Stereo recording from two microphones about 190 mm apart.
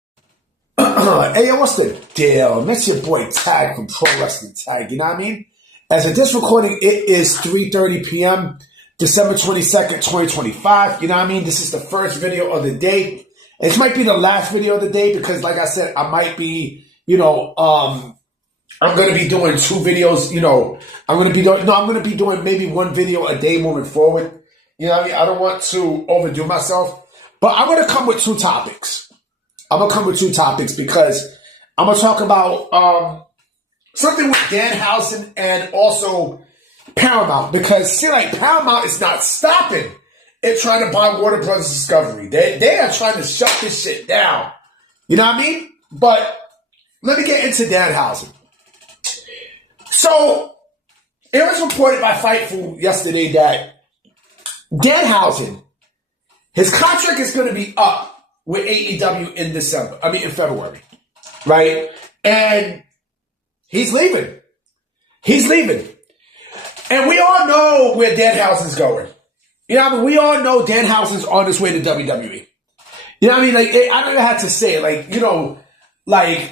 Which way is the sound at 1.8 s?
25° right (ahead or behind).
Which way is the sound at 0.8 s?
15° right (ahead or behind).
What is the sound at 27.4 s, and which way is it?
A man's voice, 30° right (ahead or behind).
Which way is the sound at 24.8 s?
20° right (ahead or behind).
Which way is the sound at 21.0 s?
25° right (ahead or behind).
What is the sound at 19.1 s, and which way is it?
Speech, 10° right (ahead or behind).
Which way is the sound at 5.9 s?
20° right (ahead or behind).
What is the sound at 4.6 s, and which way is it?
Speech, 30° right (ahead or behind).